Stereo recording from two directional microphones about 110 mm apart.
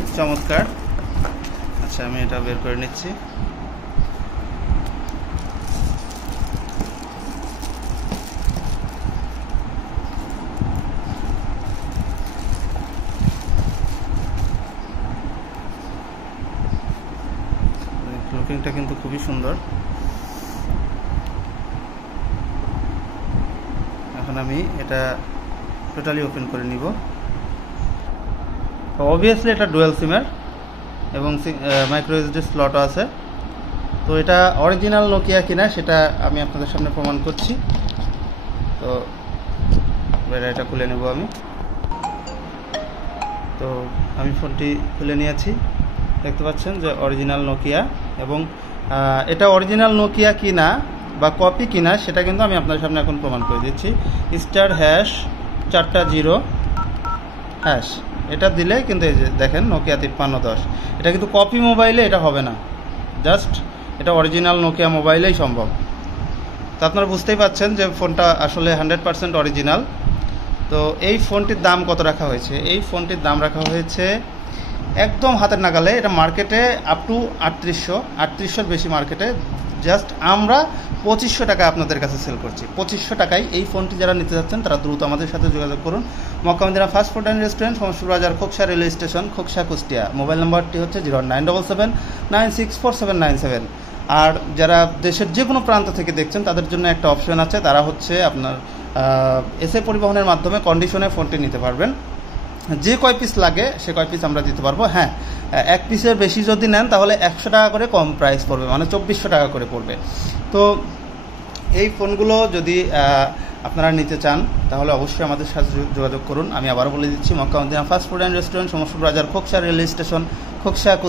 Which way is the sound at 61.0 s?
55° right (ahead or behind).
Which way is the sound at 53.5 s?
70° right (ahead or behind).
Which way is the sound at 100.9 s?
40° right (ahead or behind).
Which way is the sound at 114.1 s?
40° right (ahead or behind).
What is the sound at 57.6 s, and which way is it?
Speech, 45° right (ahead or behind).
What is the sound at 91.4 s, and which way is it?
Speech, 50° right (ahead or behind).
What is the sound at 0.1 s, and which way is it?
Speech, 25° right (ahead or behind).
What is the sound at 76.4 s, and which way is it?
Speech, 35° right (ahead or behind).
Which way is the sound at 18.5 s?
15° right (ahead or behind).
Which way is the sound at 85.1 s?
30° right (ahead or behind).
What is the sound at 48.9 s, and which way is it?
Speech, 55° right (ahead or behind).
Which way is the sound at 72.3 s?
45° right (ahead or behind).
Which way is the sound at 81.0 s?
40° right (ahead or behind).